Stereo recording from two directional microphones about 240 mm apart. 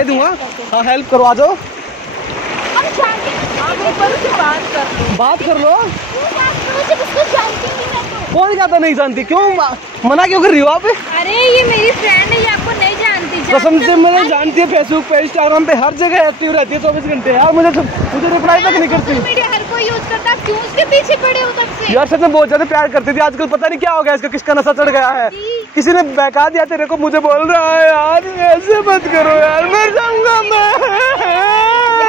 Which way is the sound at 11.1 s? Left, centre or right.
Left.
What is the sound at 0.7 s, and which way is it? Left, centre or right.
Speech, left.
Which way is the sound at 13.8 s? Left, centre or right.
Right.